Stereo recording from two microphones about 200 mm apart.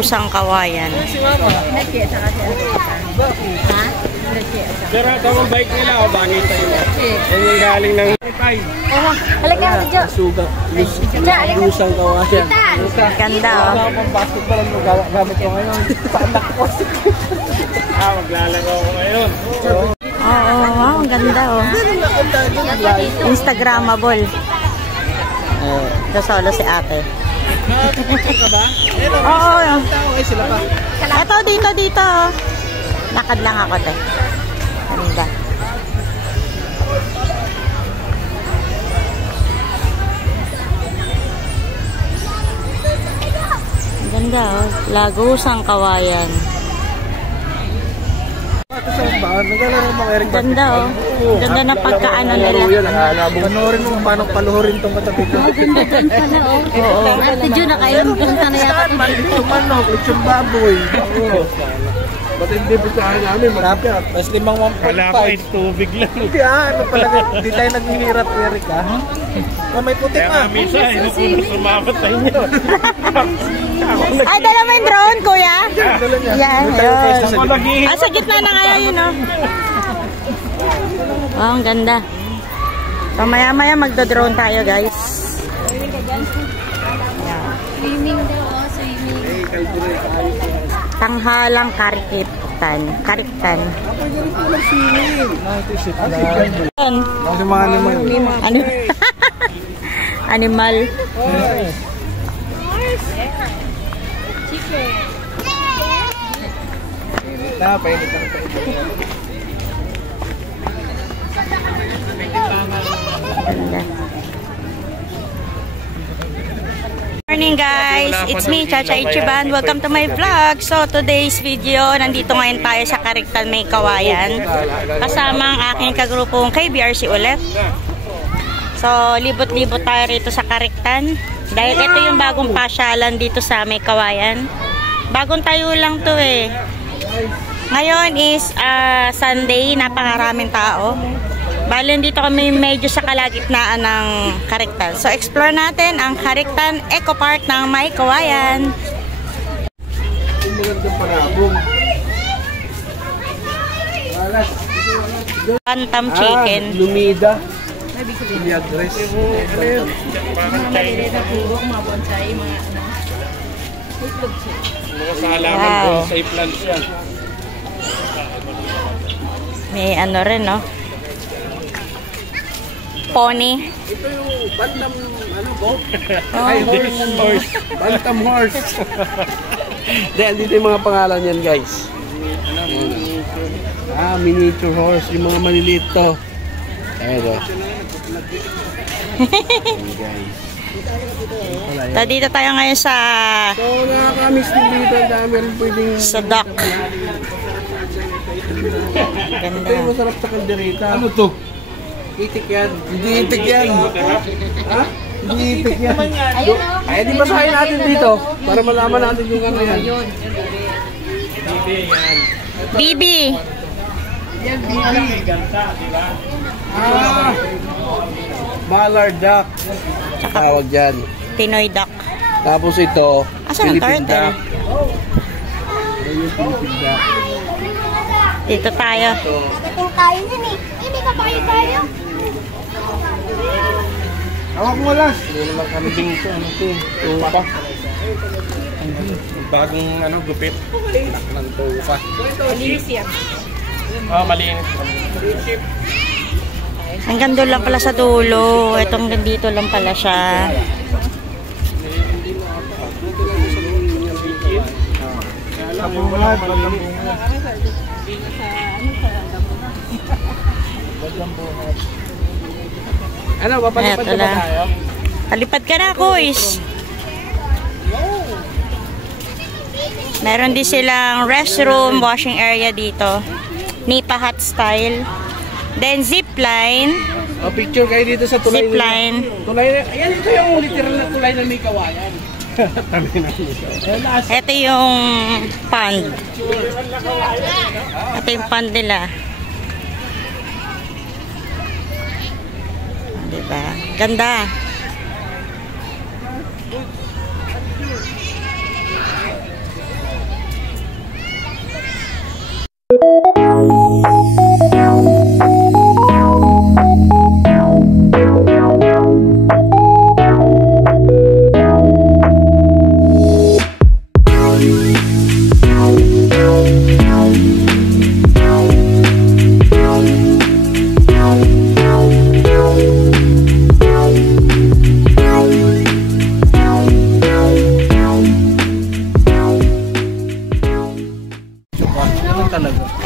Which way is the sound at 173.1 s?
5° right (ahead or behind).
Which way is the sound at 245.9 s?
50° left (ahead or behind).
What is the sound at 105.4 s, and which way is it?
Children playing, 5° right (ahead or behind).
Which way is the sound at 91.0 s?
15° left (ahead or behind).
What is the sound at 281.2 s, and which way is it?
Speech, 55° left (ahead or behind).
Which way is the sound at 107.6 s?
50° left (ahead or behind).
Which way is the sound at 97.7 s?
55° left (ahead or behind).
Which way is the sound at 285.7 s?
Centre (ahead or behind).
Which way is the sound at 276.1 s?
5° right (ahead or behind).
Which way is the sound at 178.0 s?
60° right (ahead or behind).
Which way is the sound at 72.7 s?
10° left (ahead or behind).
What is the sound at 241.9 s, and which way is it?
Speech, 60° right (ahead or behind).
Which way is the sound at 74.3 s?
15° left (ahead or behind).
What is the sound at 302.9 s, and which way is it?
Music, centre (ahead or behind).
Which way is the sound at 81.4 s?
25° left (ahead or behind).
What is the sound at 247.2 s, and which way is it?
A man's voice, 5° right (ahead or behind).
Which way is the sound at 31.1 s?
20° left (ahead or behind).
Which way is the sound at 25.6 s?
20° left (ahead or behind).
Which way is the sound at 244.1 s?
5° left (ahead or behind).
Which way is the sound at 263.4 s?
20° left (ahead or behind).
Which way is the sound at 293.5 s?
5° right (ahead or behind).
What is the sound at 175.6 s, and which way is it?
Speech, 55° right (ahead or behind).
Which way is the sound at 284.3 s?
Centre (ahead or behind).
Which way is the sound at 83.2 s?
15° left (ahead or behind).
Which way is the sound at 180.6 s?
10° left (ahead or behind).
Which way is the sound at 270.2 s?
Centre (ahead or behind).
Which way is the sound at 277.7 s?
45° left (ahead or behind).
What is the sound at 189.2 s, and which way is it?
Speech, centre (ahead or behind).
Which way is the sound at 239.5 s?
60° right (ahead or behind).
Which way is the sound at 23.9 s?
20° left (ahead or behind).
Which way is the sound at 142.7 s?
5° left (ahead or behind).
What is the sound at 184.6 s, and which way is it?
Speech, 50° left (ahead or behind).